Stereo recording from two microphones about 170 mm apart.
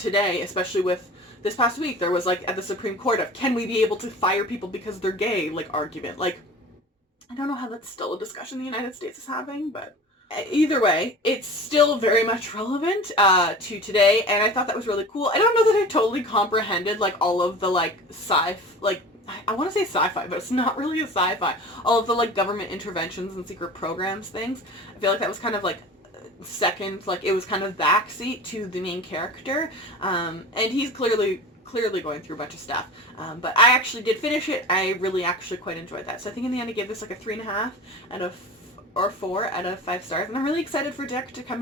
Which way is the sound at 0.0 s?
35° left (ahead or behind).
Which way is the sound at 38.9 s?
30° left (ahead or behind).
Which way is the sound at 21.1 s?
30° left (ahead or behind).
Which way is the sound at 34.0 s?
30° left (ahead or behind).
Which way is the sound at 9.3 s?
35° left (ahead or behind).